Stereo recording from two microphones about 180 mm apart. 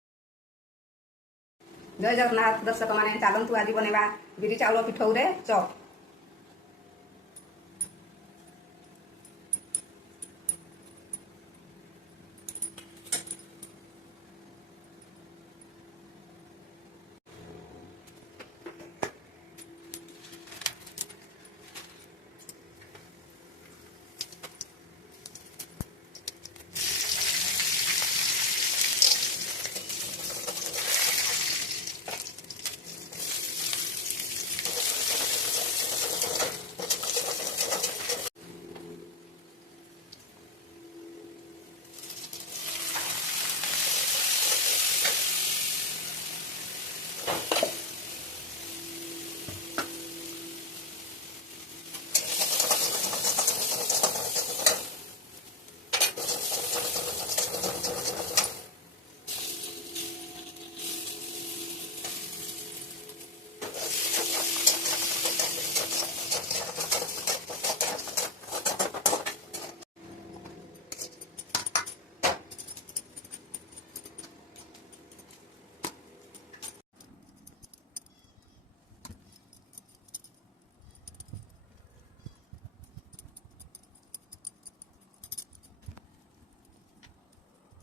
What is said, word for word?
जय जगन्नाथ दर्शक मैंने चलतु आज बनवा बिरी चाउल पिठौ रे चप।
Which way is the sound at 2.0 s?
15° left (ahead or behind).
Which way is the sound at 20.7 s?
20° left (ahead or behind).